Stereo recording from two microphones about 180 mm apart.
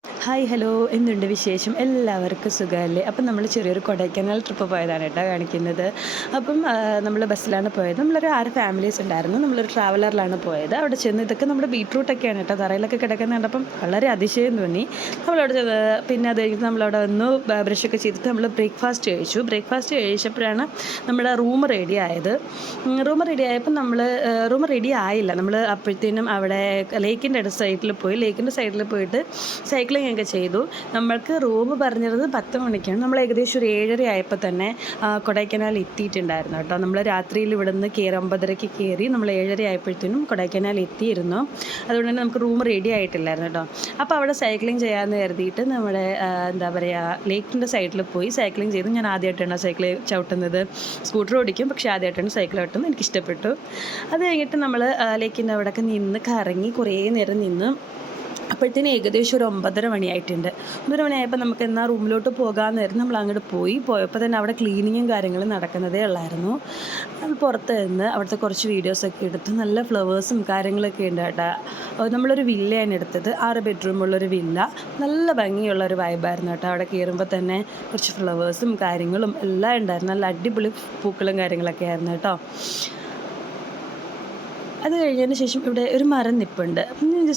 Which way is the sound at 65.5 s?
15° right (ahead or behind).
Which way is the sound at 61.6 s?
15° right (ahead or behind).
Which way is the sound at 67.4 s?
10° right (ahead or behind).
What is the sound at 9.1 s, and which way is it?
A woman's voice, 35° right (ahead or behind).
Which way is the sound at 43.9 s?
5° right (ahead or behind).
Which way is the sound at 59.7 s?
5° right (ahead or behind).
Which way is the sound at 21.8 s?
10° right (ahead or behind).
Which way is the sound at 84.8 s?
5° right (ahead or behind).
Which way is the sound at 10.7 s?
Centre (ahead or behind).